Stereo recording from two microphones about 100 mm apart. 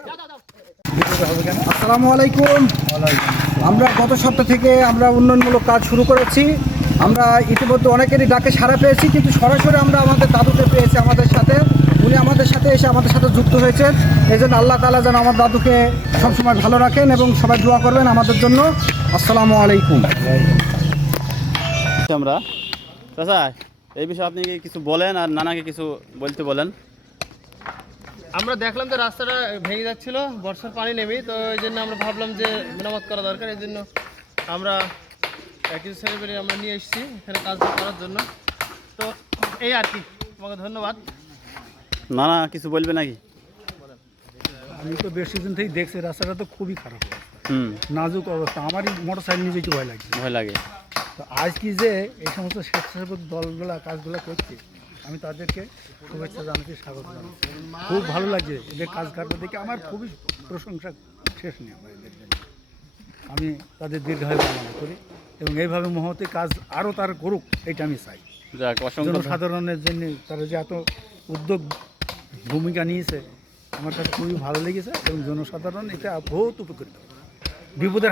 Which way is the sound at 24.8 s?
30° right (ahead or behind).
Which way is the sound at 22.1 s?
45° right (ahead or behind).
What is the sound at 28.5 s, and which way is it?
Speech, 10° right (ahead or behind).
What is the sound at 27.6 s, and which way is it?
Run, 30° right (ahead or behind).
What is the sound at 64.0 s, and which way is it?
Speech, 30° right (ahead or behind).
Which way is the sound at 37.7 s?
30° right (ahead or behind).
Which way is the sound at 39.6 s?
10° right (ahead or behind).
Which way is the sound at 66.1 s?
10° right (ahead or behind).